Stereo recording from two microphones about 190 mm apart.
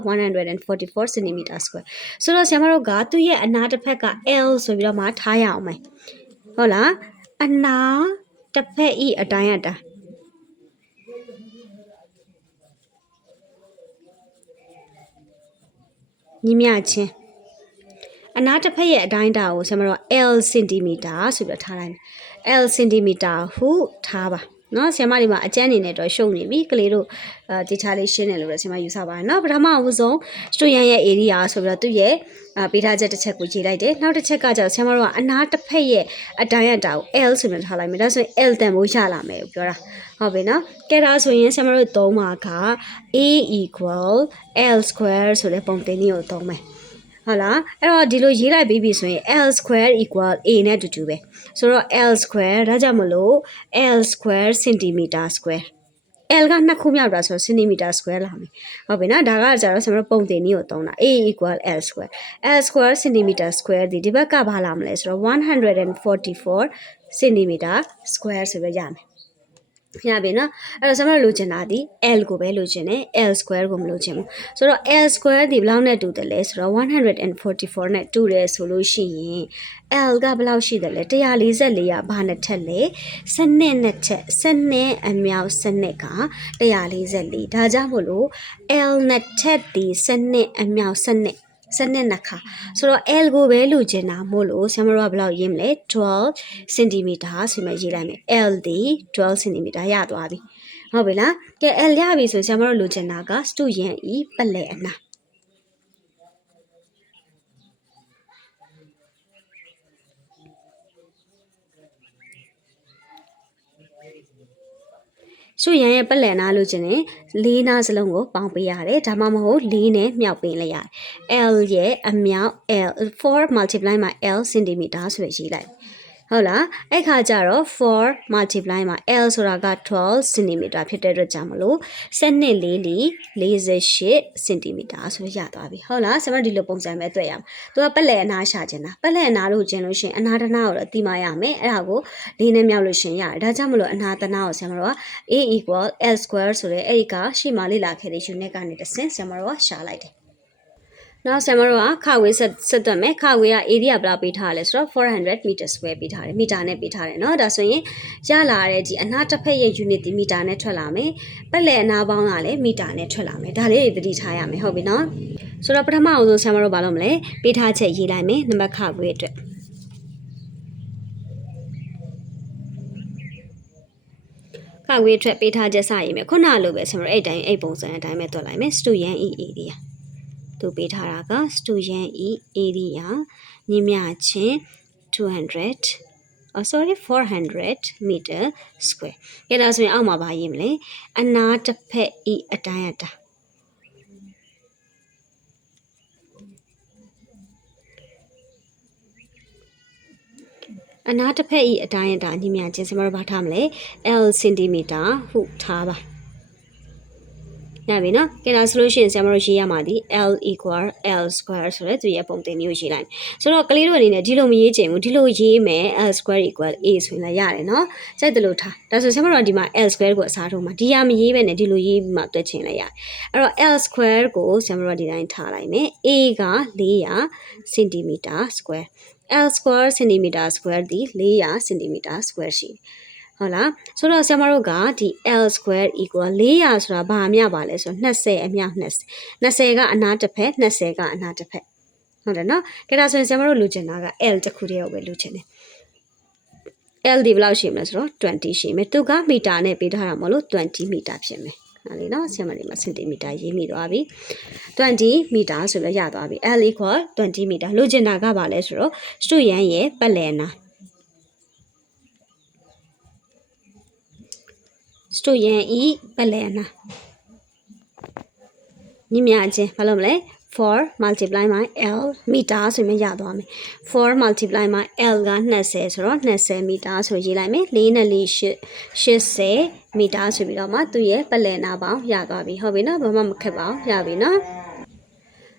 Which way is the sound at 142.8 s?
15° right (ahead or behind).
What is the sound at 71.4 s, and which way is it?
A woman's voice, 20° right (ahead or behind).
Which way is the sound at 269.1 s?
25° right (ahead or behind).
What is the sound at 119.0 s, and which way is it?
A woman's voice, 15° right (ahead or behind).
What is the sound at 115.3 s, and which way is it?
Speech, 25° right (ahead or behind).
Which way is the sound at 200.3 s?
30° right (ahead or behind).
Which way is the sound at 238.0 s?
25° right (ahead or behind).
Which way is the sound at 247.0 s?
25° right (ahead or behind).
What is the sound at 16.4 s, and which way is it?
Speech, 20° right (ahead or behind).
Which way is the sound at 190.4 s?
40° right (ahead or behind).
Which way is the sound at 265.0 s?
30° right (ahead or behind).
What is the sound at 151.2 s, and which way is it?
A woman's voice, 20° right (ahead or behind).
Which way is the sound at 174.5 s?
35° right (ahead or behind).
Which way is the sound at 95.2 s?
20° right (ahead or behind).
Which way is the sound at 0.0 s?
20° right (ahead or behind).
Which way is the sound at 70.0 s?
15° right (ahead or behind).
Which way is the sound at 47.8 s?
20° right (ahead or behind).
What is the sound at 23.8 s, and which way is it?
Speech, 25° right (ahead or behind).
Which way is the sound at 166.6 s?
20° right (ahead or behind).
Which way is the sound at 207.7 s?
30° right (ahead or behind).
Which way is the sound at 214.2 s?
35° right (ahead or behind).